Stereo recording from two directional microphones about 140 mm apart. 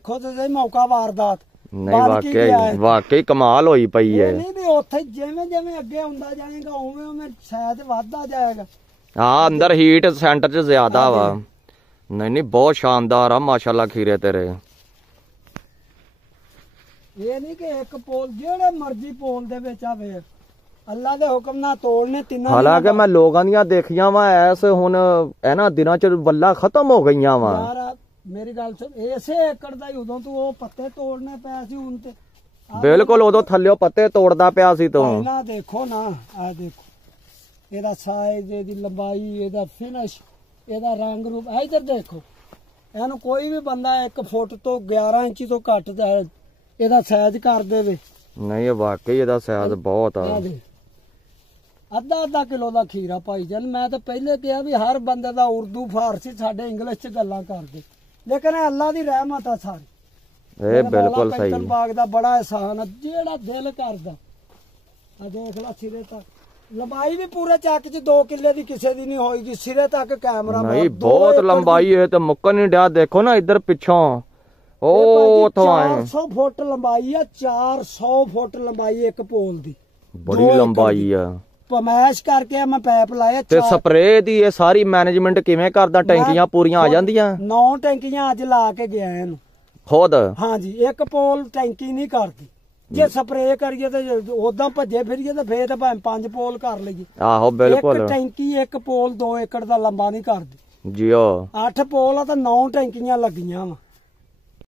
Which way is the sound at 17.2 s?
15° left (ahead or behind).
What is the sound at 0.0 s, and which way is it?
Speech, 20° left (ahead or behind).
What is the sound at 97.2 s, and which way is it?
Speech, centre (ahead or behind).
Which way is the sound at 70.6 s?
Centre (ahead or behind).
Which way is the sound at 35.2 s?
40° left (ahead or behind).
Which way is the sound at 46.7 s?
85° left.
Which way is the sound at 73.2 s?
15° right (ahead or behind).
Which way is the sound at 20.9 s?
35° left (ahead or behind).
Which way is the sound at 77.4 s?
45° left (ahead or behind).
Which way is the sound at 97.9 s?
15° left (ahead or behind).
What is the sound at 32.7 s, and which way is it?
Speech, centre (ahead or behind).